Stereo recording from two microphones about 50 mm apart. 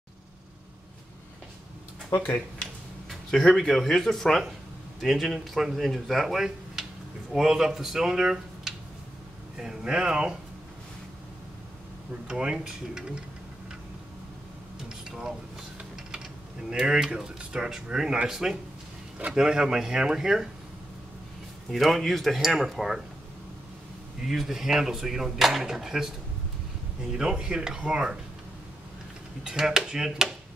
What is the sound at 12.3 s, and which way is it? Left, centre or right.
Speech, centre.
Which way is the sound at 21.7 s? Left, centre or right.
Centre.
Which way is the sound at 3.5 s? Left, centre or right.
Centre.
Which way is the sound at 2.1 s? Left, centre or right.
Left.